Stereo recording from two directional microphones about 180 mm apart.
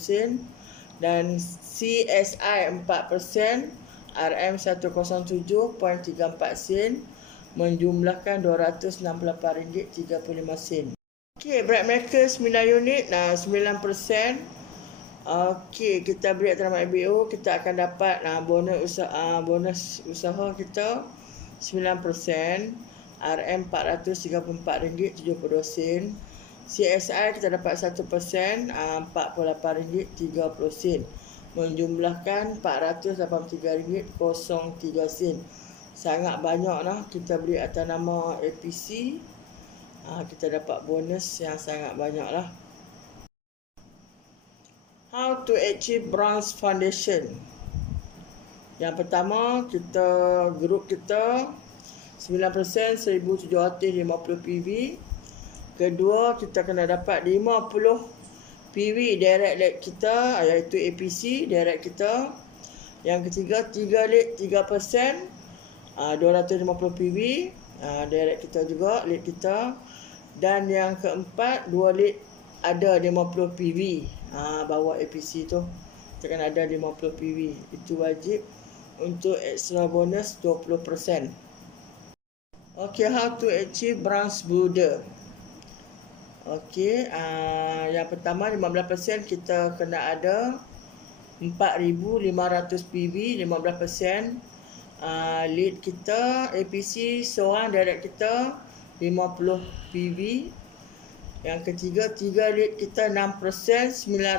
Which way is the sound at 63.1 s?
45° left (ahead or behind).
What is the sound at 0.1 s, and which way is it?
Speech, 50° left (ahead or behind).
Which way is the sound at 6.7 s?
50° left (ahead or behind).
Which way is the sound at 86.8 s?
50° left (ahead or behind).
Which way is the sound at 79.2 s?
45° left (ahead or behind).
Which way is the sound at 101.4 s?
50° left (ahead or behind).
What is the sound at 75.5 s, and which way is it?
A man's voice, 45° left (ahead or behind).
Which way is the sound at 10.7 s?
50° left (ahead or behind).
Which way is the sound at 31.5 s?
45° left (ahead or behind).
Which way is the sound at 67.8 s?
50° left (ahead or behind).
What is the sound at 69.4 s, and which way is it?
A man's voice, 45° left (ahead or behind).